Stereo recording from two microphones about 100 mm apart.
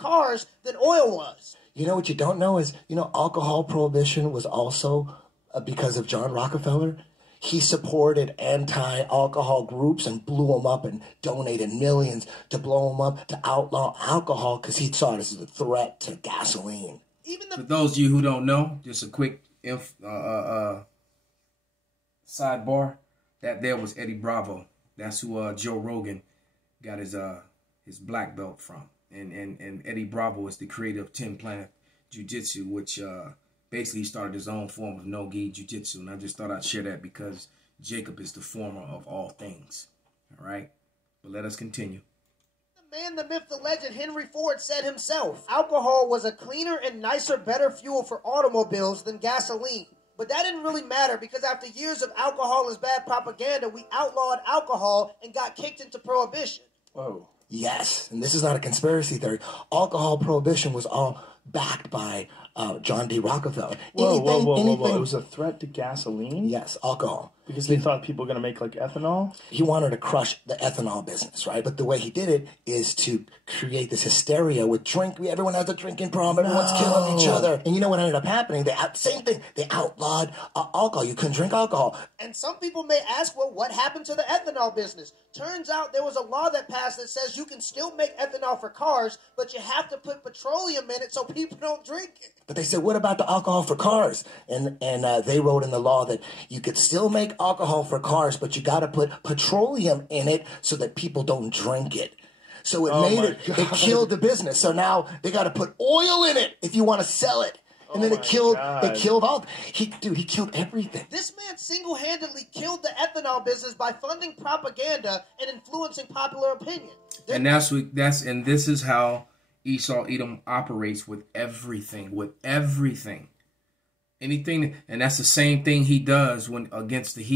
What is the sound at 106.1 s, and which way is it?
A man's voice, 10° left (ahead or behind).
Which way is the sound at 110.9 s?
60° left (ahead or behind).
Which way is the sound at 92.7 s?
15° left (ahead or behind).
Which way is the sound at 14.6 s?
60° left (ahead or behind).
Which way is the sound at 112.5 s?
15° left (ahead or behind).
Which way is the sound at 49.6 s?
60° left (ahead or behind).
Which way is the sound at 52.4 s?
10° left (ahead or behind).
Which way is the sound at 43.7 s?
60° left (ahead or behind).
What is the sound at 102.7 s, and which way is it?
Speech, 10° left (ahead or behind).